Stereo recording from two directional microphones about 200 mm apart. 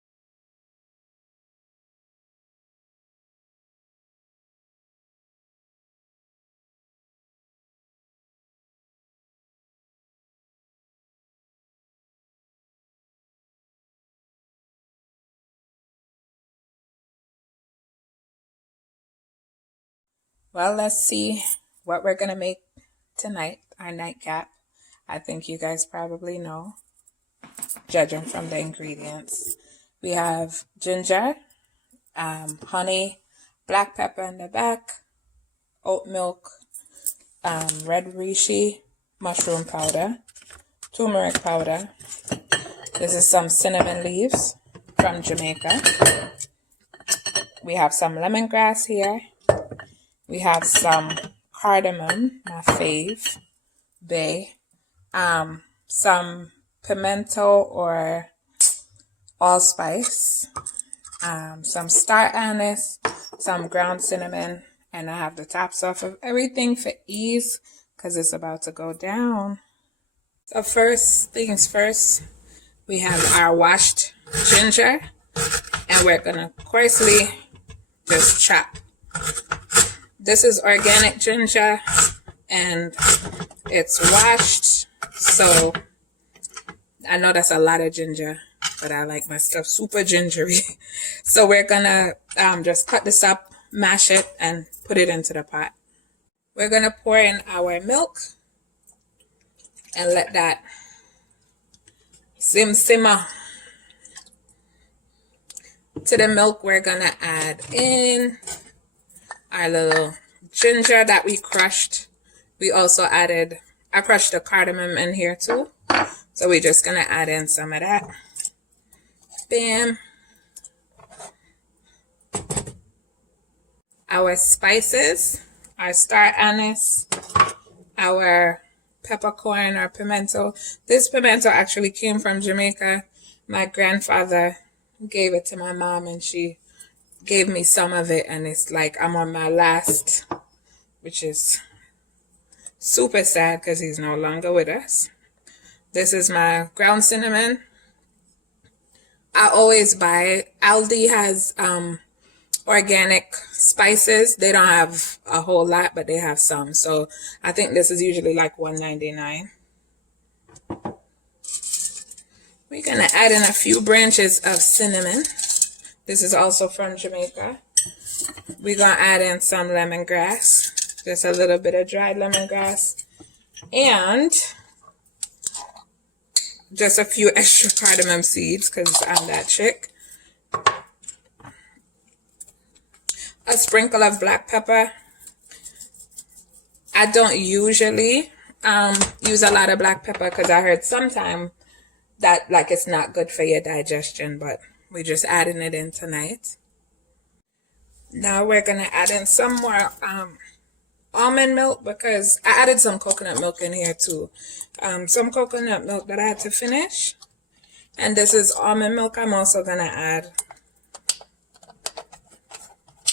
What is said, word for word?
Well, let's see what we're going to make tonight, our nightcap. I think you guys probably know, judging from the ingredients. We have ginger, um, honey, black pepper in the back, oat milk, um, red reishi, mushroom powder, turmeric powder. This is some cinnamon leaves from Jamaica. We have some lemongrass here. We have some cardamom, my fave, bay, um, some pimento or allspice, um, some star anise, some ground cinnamon, and I have the tops off of everything for ease because it's about to go down. So first things first, we have our washed ginger, and we're gonna coarsely just chop. This is organic ginger and it's washed, so I know that's a lot of ginger, but I like my stuff super gingery. So we're gonna um, just cut this up, mash it, and put it into the pot. We're gonna pour in our milk and let that sim simmer. To the milk, we're gonna add in our little ginger that we crushed. We also added, I crushed the cardamom in here too. So we're just gonna add in some of that. Bam. Our spices, our star anise, our peppercorn or pimento. This pimento actually came from Jamaica. My grandfather gave it to my mom and she gave me some of it, and it's like I'm on my last, which is super sad because he's no longer with us. This is my ground cinnamon. I always buy it. Aldi has um, organic spices. They don't have a whole lot, but they have some. So I think this is usually like one ninety-nine. We're gonna add in a few branches of cinnamon. This is also from Jamaica. We're going to add in some lemongrass. Just a little bit of dried lemongrass. And just a few extra cardamom seeds because I'm that chick. A sprinkle of black pepper. I don't usually um, use a lot of black pepper because I heard sometime that like it's not good for your digestion, but we're just adding it in tonight. Now we're going to add in some more um, almond milk because I added some coconut milk in here too. Um, some coconut milk that I had to finish. And this is almond milk I'm also going to add.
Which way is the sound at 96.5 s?
55° left (ahead or behind).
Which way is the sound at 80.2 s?
55° left (ahead or behind).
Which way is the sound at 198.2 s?
55° left (ahead or behind).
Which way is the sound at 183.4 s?
55° left (ahead or behind).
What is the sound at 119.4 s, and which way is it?
Speech, 55° left (ahead or behind).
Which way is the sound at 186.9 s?
55° left (ahead or behind).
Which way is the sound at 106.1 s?
55° left (ahead or behind).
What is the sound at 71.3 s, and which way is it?
Speech, 50° left (ahead or behind).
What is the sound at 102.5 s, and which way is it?
Speech, 55° left (ahead or behind).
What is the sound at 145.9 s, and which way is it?
A woman's voice, 55° left (ahead or behind).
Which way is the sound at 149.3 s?
55° left (ahead or behind).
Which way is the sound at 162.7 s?
55° left (ahead or behind).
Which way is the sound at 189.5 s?
60° left (ahead or behind).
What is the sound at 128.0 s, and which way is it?
Speech, 55° left (ahead or behind).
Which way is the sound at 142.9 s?
55° left (ahead or behind).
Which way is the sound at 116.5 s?
55° left (ahead or behind).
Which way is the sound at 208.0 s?
55° left (ahead or behind).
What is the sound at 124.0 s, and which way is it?
Speech, 55° left (ahead or behind).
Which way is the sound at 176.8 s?
55° left (ahead or behind).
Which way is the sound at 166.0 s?
55° left (ahead or behind).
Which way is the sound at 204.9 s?
60° left (ahead or behind).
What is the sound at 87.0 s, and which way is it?
Speech, 55° left (ahead or behind).